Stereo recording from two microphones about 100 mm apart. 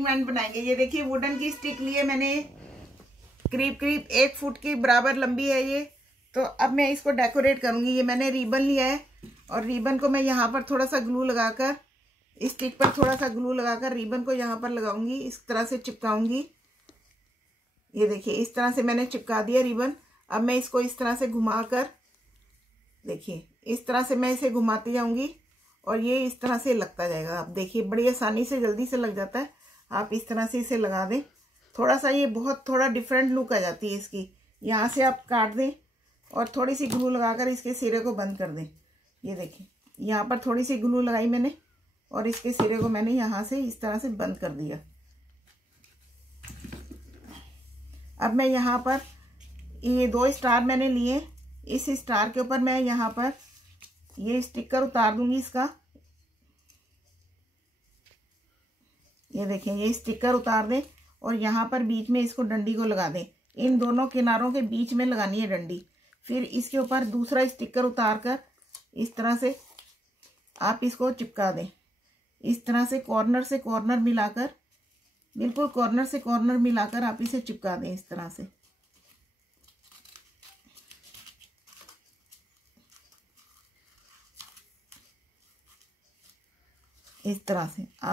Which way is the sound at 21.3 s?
15° right (ahead or behind).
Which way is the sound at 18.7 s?
20° right (ahead or behind).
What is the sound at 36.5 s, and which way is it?
Speech, 40° right (ahead or behind).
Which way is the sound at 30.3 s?
40° right (ahead or behind).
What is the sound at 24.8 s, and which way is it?
Speech, 20° right (ahead or behind).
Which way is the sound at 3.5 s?
5° right (ahead or behind).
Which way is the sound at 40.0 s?
35° right (ahead or behind).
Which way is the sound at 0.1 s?
5° right (ahead or behind).